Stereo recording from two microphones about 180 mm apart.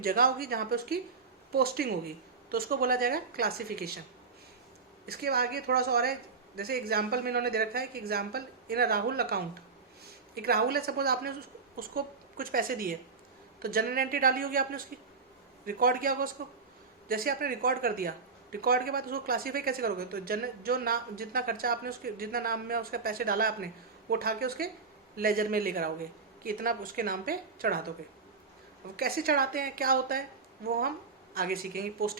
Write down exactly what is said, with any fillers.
जगह होगी जहाँ पे उसकी पोस्टिंग होगी, तो उसको बोला जाएगा क्लासिफिकेशन। इसके आगे थोड़ा सा और है, जैसे एग्जाम्पल में इन्होंने दे रखा है कि example in a Rahul account, एक राहुल है, सपोज आपने उस, उसको कुछ पैसे दिए, तो जनरल एंट्री डाली होगी आपने, उसकी रिकॉर्ड किया होगा उसको। जैसे आपने रिकॉर्ड कर दिया, रिकॉर्ड के बाद उसको क्लासीफाई कैसे करोगे, तो जन जो नाम जितना खर्चा आपने उसके जितना नाम में उसके पैसे डाला आपने, वो उठा के उसके लेजर में लेकर आओगे कि इतना उसके नाम पे चढ़ा दोगे। अब कैसे चढ़ाते हैं, क्या होता है, वो हम आगे सीखेंगे। पोस्टिंग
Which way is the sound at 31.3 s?
55° right (ahead or behind).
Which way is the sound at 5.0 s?
60° right (ahead or behind).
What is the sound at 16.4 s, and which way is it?
A woman's voice, 55° right (ahead or behind).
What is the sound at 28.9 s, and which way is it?
Speech, 55° right (ahead or behind).